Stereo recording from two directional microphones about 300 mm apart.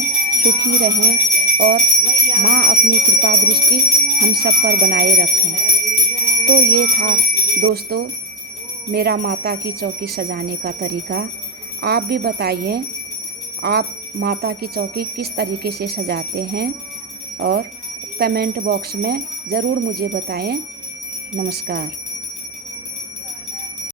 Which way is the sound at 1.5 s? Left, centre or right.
Right.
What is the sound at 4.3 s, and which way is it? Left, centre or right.
Speech, right.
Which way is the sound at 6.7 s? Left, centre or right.
Right.